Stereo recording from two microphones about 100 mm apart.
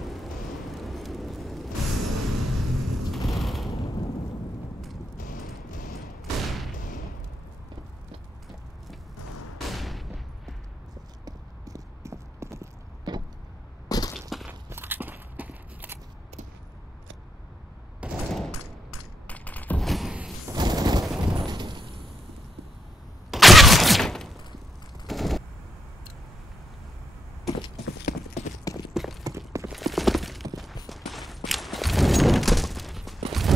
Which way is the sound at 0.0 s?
Centre (ahead or behind).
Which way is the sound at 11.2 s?
35° right (ahead or behind).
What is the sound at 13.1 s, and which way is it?
Vehicle, 45° right (ahead or behind).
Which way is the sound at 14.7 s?
20° right (ahead or behind).